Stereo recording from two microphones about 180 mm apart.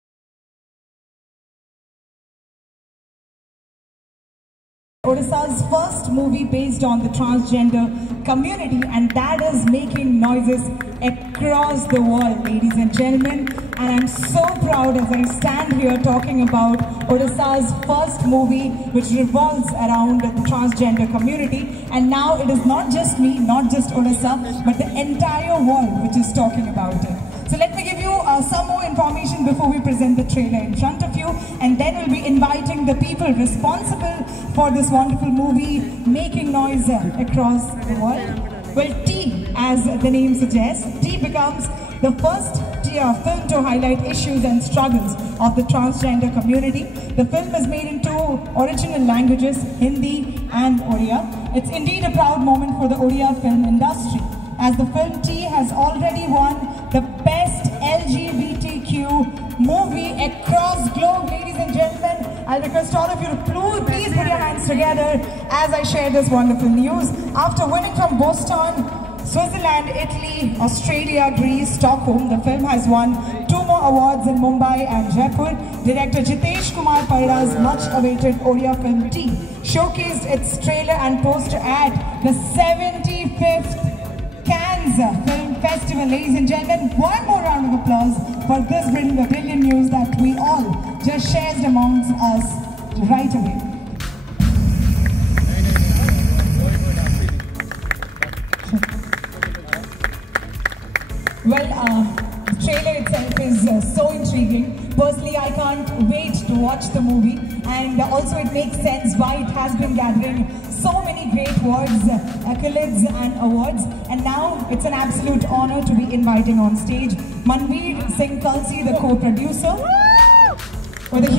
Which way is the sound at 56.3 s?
40° right (ahead or behind).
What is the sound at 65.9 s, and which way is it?
A woman's voice, 5° right (ahead or behind).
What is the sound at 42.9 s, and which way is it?
A woman's voice, 35° right (ahead or behind).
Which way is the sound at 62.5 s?
Centre (ahead or behind).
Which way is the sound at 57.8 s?
35° right (ahead or behind).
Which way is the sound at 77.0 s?
Centre (ahead or behind).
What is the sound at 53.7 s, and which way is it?
A woman's voice, 35° right (ahead or behind).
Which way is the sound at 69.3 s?
40° right (ahead or behind).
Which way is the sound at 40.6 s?
35° right (ahead or behind).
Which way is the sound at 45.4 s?
35° right (ahead or behind).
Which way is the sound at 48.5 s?
35° right (ahead or behind).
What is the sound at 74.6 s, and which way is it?
Speech, 35° right (ahead or behind).